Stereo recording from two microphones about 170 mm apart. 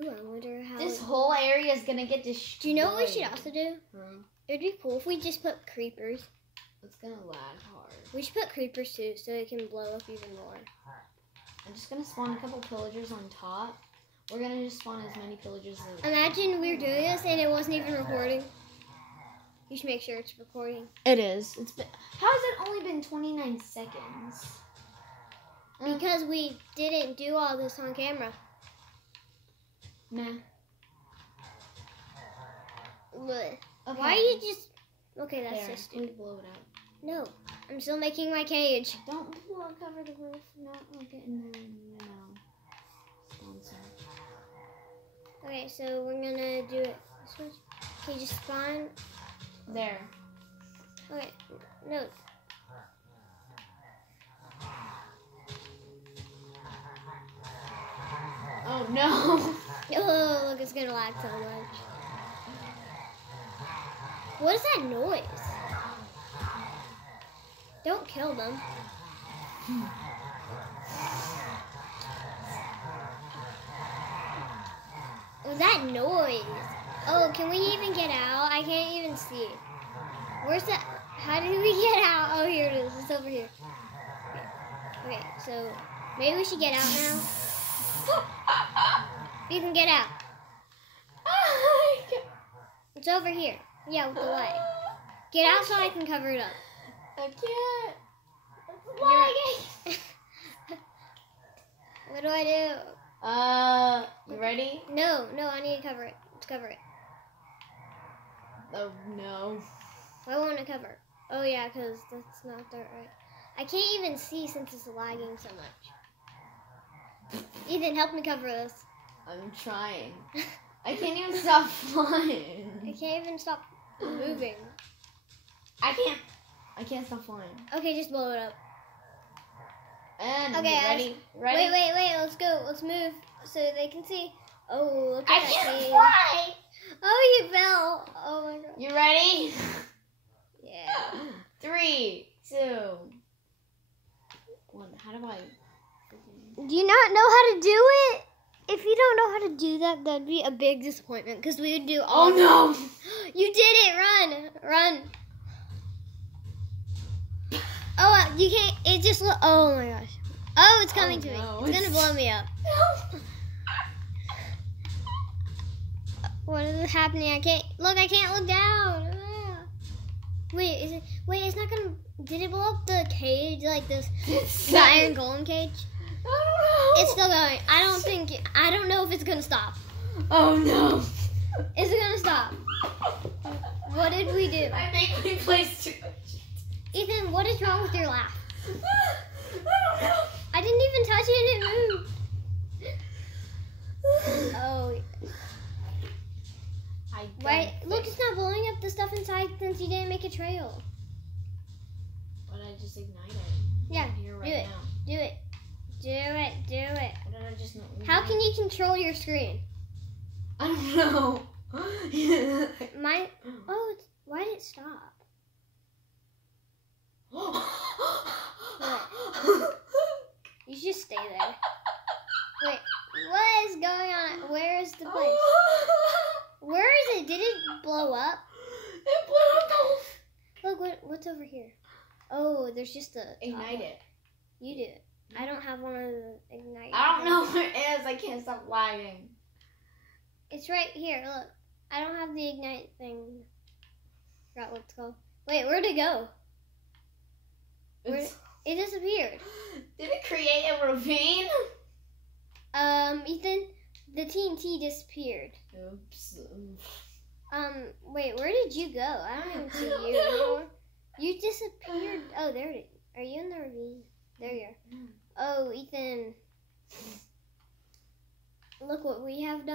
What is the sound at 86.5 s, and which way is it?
Child singing, 25° right (ahead or behind).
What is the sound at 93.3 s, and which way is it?
A child's voice, 20° right (ahead or behind).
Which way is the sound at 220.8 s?
25° right (ahead or behind).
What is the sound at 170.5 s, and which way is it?
A child's voice, 25° right (ahead or behind).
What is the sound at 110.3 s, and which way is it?
A child's voice, 25° right (ahead or behind).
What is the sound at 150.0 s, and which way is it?
Speech, 25° right (ahead or behind).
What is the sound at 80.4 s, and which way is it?
Child singing, 25° right (ahead or behind).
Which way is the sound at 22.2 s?
25° right (ahead or behind).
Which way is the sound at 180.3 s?
25° right (ahead or behind).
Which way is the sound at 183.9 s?
30° right (ahead or behind).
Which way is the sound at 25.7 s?
25° right (ahead or behind).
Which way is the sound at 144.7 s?
30° right (ahead or behind).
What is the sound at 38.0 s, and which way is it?
A child's voice, 25° right (ahead or behind).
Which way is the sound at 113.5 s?
25° right (ahead or behind).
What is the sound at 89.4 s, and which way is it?
A child's voice, 20° right (ahead or behind).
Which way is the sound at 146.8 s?
Centre (ahead or behind).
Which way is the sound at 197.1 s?
25° right (ahead or behind).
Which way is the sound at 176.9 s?
30° right (ahead or behind).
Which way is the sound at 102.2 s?
25° right (ahead or behind).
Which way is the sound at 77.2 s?
25° right (ahead or behind).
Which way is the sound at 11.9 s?
25° right (ahead or behind).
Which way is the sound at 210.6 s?
30° right (ahead or behind).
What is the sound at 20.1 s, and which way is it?
A woman's voice, 40° right (ahead or behind).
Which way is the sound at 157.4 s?
25° right (ahead or behind).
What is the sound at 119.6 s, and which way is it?
Child singing, 25° right (ahead or behind).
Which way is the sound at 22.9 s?
25° right (ahead or behind).